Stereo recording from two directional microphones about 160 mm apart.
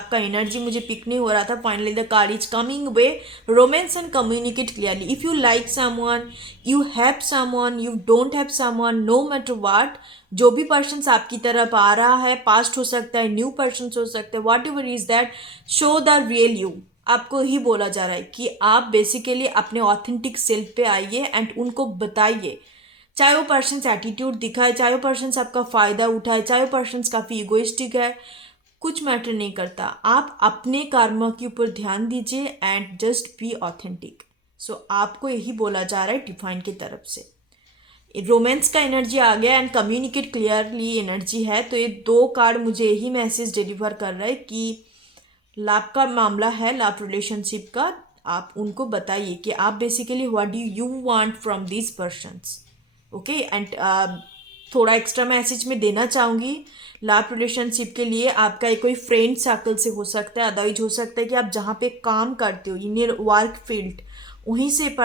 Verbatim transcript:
आपका एनर्जी मुझे पिक नहीं हो रहा था. Finally the card is coming way. Romance and communicate clearly. If you like someone, you have someone, you don't have someone, no matter what, जो भी persons आपकी तरफ आ रहा है, पास्ट हो सकता है, न्यू पर्सन्स हो सकते हैं, what ever is that, show the real you. आपको ही बोला जा रहा है कि आप बेसिकली अपने ऑथेंटिक सेल्फ पे आइए एंड उनको बताइए. चाहे वो पर्सन्स एटीट्यूड दिखाए, चाहे वो पर्सन्स आपका फ़ायदा उठाए, चाहे वो पर्सन्स काफ़ी इगोइस्टिक है, कुछ मैटर नहीं करता. आप अपने कर्म के ऊपर ध्यान दीजिए एंड जस्ट बी ऑथेंटिक. सो आपको यही बोला जा रहा है डिवाइन की तरफ से. रोमांस का एनर्जी आ गया एंड कम्युनिकेट क्लियरली एनर्जी है. तो ये दो कार्ड मुझे यही मैसेज डिलीवर कर रहा है कि लव का मामला है, लव रिलेशनशिप का. आप उनको बताइए कि आप basically what do you want from this persons. Okay. And थोड़ा एक्स्ट्रा मैसेज में देना चाहूँगी लव रिलेशनशिप के लिए. आपका एक कोई फ्रेंड सर्कल से हो सकता है, अदरवाइज हो सकता है कि आप जहाँ पे काम करते हो, इन योर वर्क फील्ड, वहीं से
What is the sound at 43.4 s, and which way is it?
Speech, 30° right (ahead or behind).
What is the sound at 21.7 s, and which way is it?
A woman's voice, 35° right (ahead or behind).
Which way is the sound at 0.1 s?
35° right (ahead or behind).